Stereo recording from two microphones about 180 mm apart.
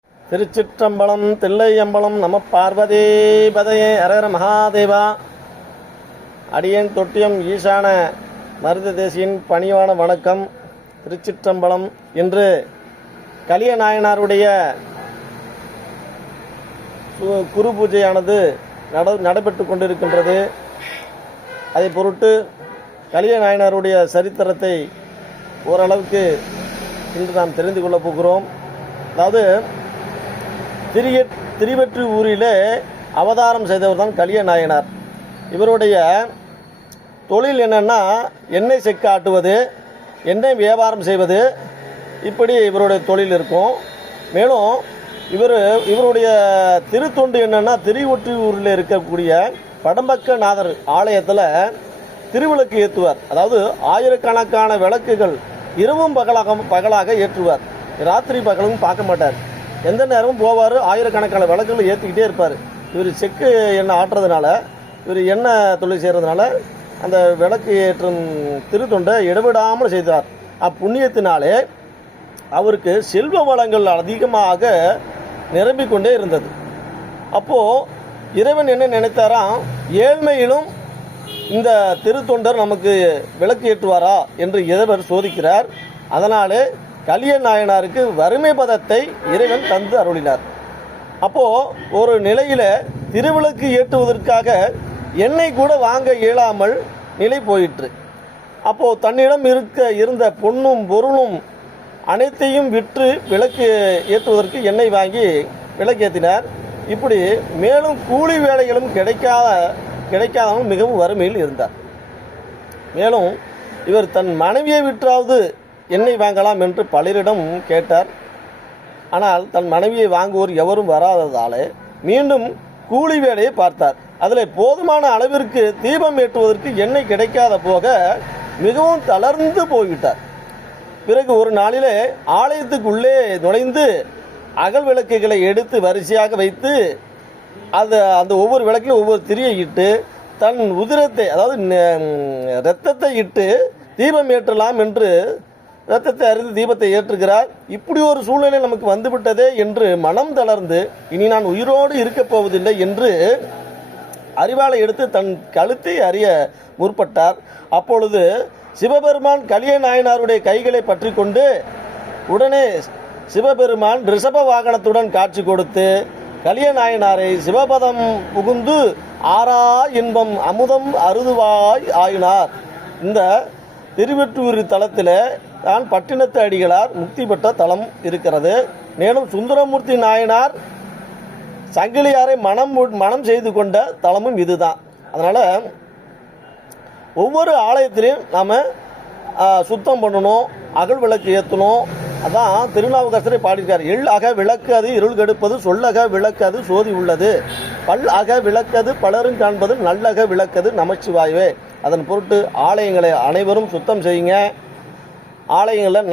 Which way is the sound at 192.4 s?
20° right (ahead or behind).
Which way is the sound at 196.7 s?
25° right (ahead or behind).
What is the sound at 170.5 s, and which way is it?
Speech, 20° right (ahead or behind).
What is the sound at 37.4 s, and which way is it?
Speech, centre (ahead or behind).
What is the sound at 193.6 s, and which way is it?
Speech, centre (ahead or behind).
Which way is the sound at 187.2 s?
25° right (ahead or behind).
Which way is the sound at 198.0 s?
15° right (ahead or behind).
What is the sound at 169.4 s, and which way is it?
Speech, 20° right (ahead or behind).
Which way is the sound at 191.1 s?
Centre (ahead or behind).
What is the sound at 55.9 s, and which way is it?
Speech, 35° right (ahead or behind).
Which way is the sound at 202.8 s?
Centre (ahead or behind).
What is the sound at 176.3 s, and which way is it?
Speech, centre (ahead or behind).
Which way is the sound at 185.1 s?
20° right (ahead or behind).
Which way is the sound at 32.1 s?
Centre (ahead or behind).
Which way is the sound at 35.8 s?
Centre (ahead or behind).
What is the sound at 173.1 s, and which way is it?
Speech, 20° right (ahead or behind).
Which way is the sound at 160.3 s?
Centre (ahead or behind).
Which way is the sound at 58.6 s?
15° right (ahead or behind).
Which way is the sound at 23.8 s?
15° right (ahead or behind).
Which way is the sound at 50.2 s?
35° right (ahead or behind).